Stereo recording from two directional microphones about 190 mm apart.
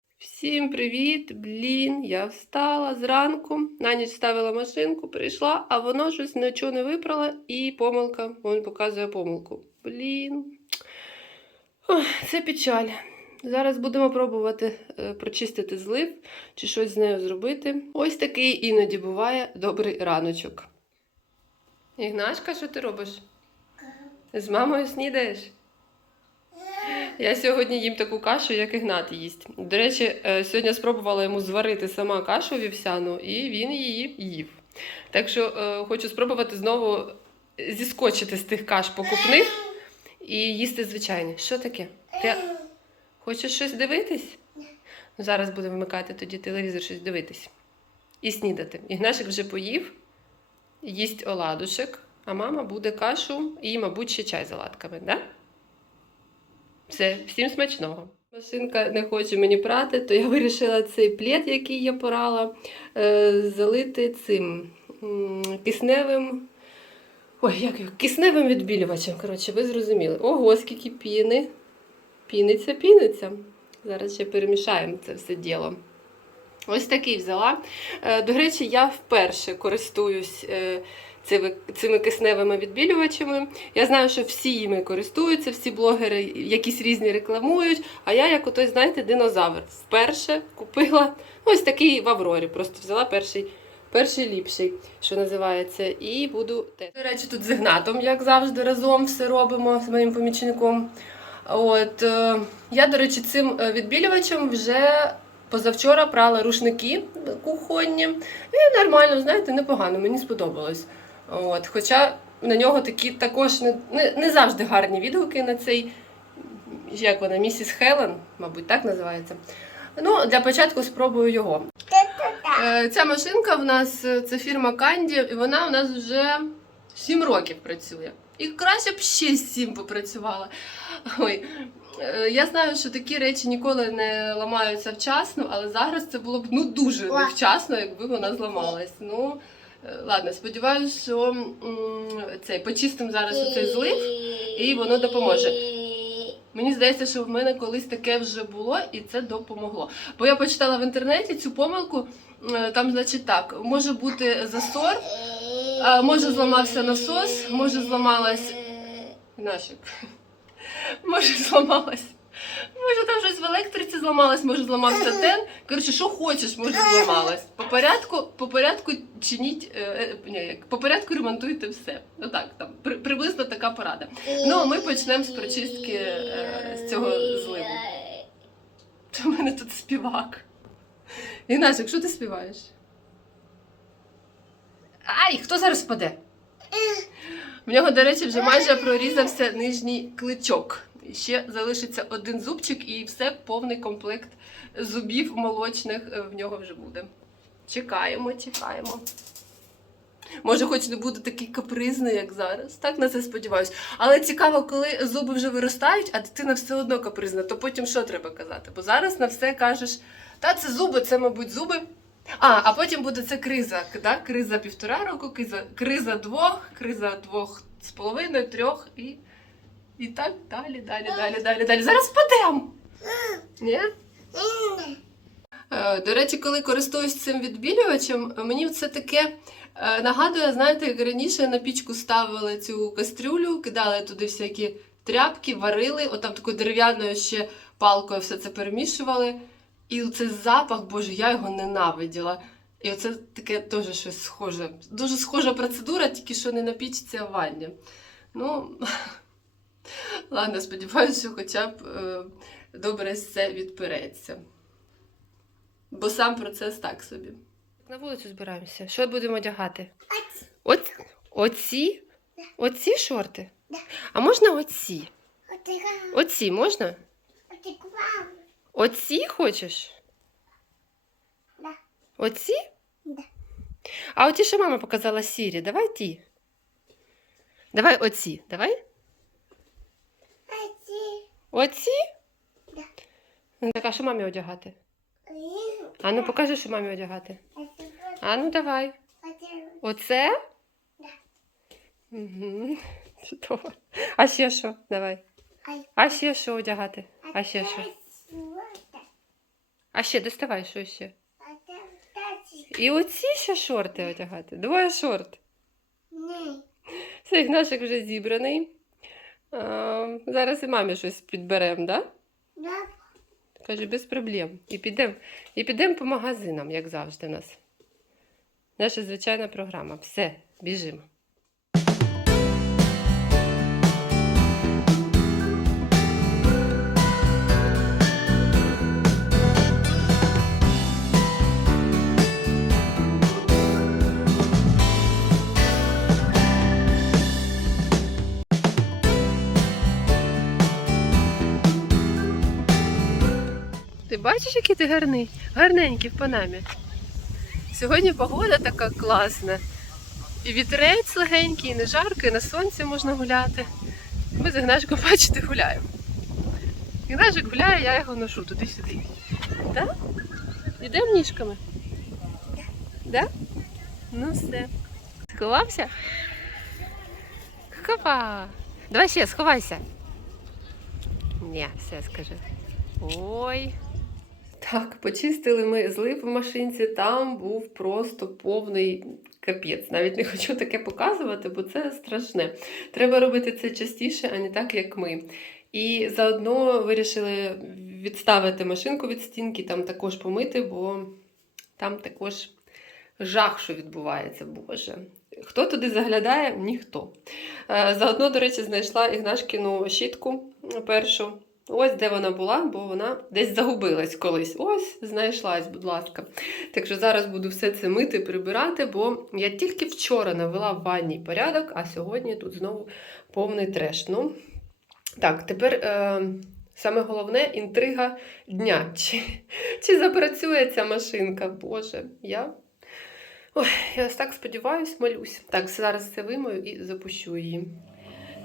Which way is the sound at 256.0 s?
Centre (ahead or behind).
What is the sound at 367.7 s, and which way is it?
Speech, 10° right (ahead or behind).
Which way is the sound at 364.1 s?
5° right (ahead or behind).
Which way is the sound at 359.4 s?
Centre (ahead or behind).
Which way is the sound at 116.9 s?
5° right (ahead or behind).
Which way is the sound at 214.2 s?
5° right (ahead or behind).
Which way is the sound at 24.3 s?
5° right (ahead or behind).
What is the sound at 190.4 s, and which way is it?
Speech, centre (ahead or behind).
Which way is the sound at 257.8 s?
10° right (ahead or behind).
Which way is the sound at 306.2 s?
10° right (ahead or behind).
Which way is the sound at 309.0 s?
10° right (ahead or behind).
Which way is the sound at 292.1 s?
5° right (ahead or behind).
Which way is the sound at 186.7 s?
20° right (ahead or behind).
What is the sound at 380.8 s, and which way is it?
Speech, 5° right (ahead or behind).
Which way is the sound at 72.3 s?
Centre (ahead or behind).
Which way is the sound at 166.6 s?
10° right (ahead or behind).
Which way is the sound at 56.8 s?
5° right (ahead or behind).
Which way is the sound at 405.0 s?
5° right (ahead or behind).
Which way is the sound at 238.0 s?
5° right (ahead or behind).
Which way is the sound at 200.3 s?
5° right (ahead or behind).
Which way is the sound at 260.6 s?
5° right (ahead or behind).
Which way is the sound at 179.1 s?
10° right (ahead or behind).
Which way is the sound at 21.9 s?
5° right (ahead or behind).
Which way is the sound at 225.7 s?
Centre (ahead or behind).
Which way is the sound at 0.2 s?
5° right (ahead or behind).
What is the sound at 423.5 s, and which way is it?
Speech, 10° right (ahead or behind).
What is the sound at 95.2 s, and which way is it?
Speech, 5° right (ahead or behind).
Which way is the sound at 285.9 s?
10° right (ahead or behind).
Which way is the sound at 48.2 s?
5° right (ahead or behind).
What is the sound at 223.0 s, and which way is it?
Speech, 15° right (ahead or behind).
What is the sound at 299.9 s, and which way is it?
Speech, 5° right (ahead or behind).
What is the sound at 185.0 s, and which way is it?
A woman's voice, 5° left (ahead or behind).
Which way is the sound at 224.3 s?
15° right (ahead or behind).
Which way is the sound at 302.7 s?
10° right (ahead or behind).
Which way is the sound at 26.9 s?
5° right (ahead or behind).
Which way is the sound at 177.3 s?
5° left (ahead or behind).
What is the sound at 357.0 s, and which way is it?
Speech, 5° right (ahead or behind).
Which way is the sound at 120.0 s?
10° right (ahead or behind).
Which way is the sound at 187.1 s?
5° right (ahead or behind).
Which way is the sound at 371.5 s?
10° right (ahead or behind).